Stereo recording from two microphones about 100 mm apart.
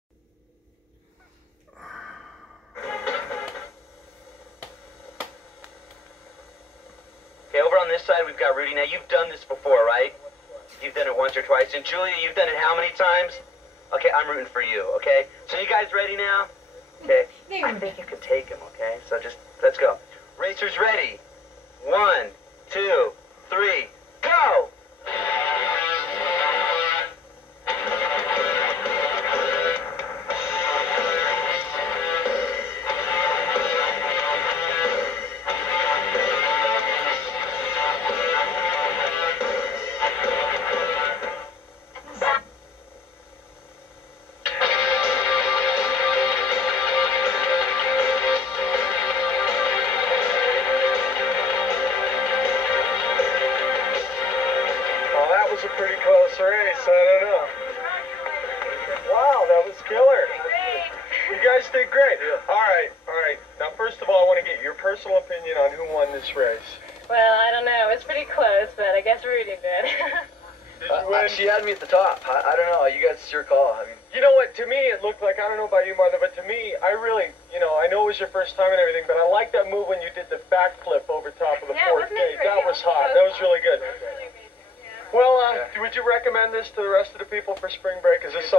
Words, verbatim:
Okay, over on this side, we've got Rudy. Now, you've done this before, right? You've done it once or twice. And Julia, you've done it how many times? Okay, I'm rooting for you, okay? So you guys ready now? Okay. I think you can take him, okay? So just, let's go. Racers ready. One, two, three, go! A pretty close race, I don't know. Wow, that was killer. You guys did great. All right, all right. Now, first of all, I want to get your personal opinion on who won this race. Well, I don't know. It was pretty close, but I guess Rudy did. Did you win? Uh, she had me at the top. I, I don't know. You guys, it's your call. I mean, you know what? To me, it looked like, I don't know about you, Martha, but to me, I really, you know, I know it was your first time and everything, but I like that move when you did the backflip over top of the yeah, fourth gate. That was hot. That was really good. Well, uh, yeah. Would you recommend this to the rest of the people for spring break? Is this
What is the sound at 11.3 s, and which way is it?
Speech, 20° left (ahead or behind).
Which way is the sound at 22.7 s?
25° left (ahead or behind).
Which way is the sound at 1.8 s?
Centre (ahead or behind).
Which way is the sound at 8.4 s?
15° left (ahead or behind).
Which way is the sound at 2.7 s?
20° left (ahead or behind).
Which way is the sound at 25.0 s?
20° left (ahead or behind).